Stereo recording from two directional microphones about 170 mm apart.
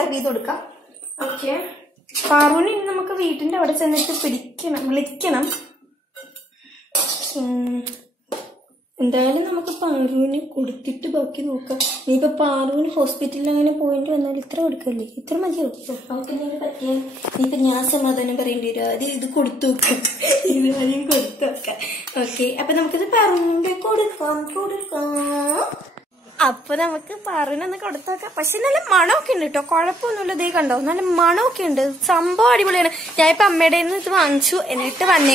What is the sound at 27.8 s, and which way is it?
Speech, 10° right (ahead or behind).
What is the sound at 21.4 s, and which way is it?
A woman's voice, 50° left (ahead or behind).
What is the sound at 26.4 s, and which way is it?
A woman's voice, 5° left (ahead or behind).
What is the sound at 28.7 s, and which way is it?
A woman's voice, centre (ahead or behind).